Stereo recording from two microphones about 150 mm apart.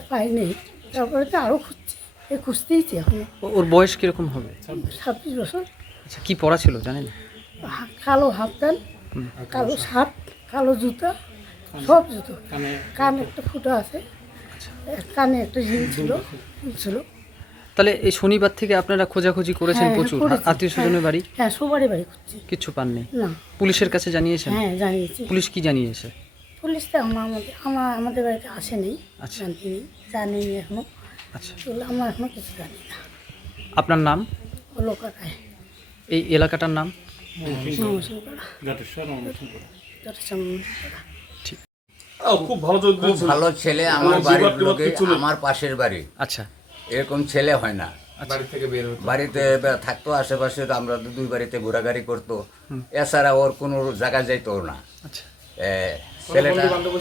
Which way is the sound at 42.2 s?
20° right (ahead or behind).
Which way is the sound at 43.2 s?
5° left (ahead or behind).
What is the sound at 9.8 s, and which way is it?
A woman's voice, 5° left (ahead or behind).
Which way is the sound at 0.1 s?
Centre (ahead or behind).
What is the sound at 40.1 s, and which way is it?
Speech, 5° left (ahead or behind).